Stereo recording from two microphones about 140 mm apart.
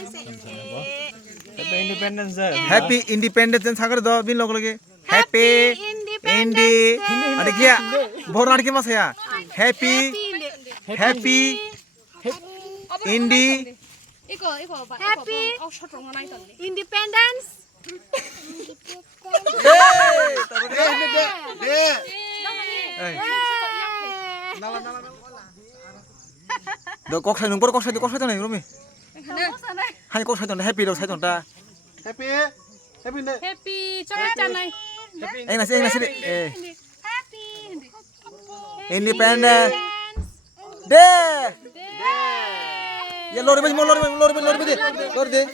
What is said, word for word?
Independence Day. Happy Independence Day. Sagar do bin log lage. Happy Independence. Ada kia? Boran ke mas ya? Happy Happy Indi. Iko iko. Happy Independence. Hey, deh. Hey. Nala nala nala. Do kok sai nung por kok sai kok sai ta nai romi. Hai kok sai ta happy do sai ta ta. Happy. Happy deh. Happy choi cha nai. Anh là anh là Happy Independence Day. Day. Ya lori baju, lori baju, lori baju, lori baju.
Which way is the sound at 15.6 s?
55° left (ahead or behind).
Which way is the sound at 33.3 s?
10° left (ahead or behind).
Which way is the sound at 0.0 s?
20° left (ahead or behind).